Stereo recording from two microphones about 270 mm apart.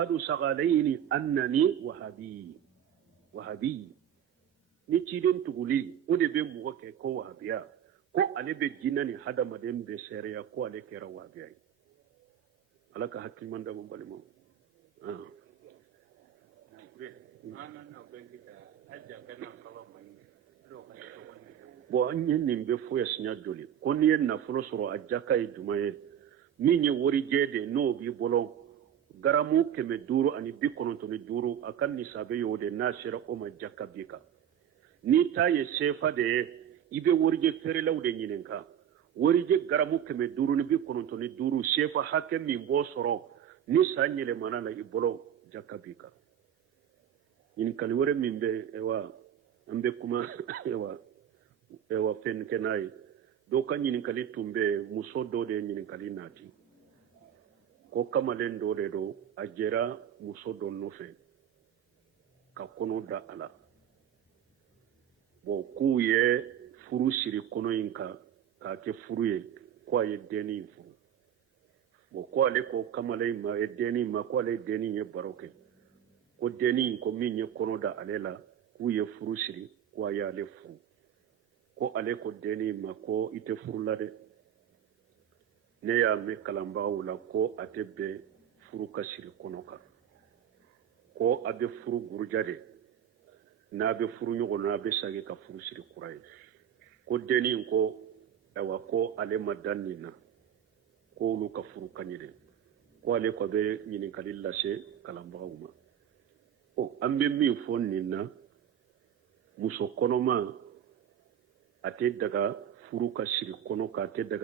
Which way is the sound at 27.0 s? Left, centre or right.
Right.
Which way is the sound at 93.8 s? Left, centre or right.
Right.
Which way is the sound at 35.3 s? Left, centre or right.
Right.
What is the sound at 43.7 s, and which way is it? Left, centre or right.
A man's voice, right.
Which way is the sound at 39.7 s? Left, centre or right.
Right.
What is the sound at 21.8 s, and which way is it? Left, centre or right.
A man's voice, right.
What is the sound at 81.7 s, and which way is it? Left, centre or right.
A man's voice, right.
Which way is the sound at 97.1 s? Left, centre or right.
Right.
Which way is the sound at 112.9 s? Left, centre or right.
Right.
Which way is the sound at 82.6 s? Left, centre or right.
Right.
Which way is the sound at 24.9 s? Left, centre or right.
Right.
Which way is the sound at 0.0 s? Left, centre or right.
Right.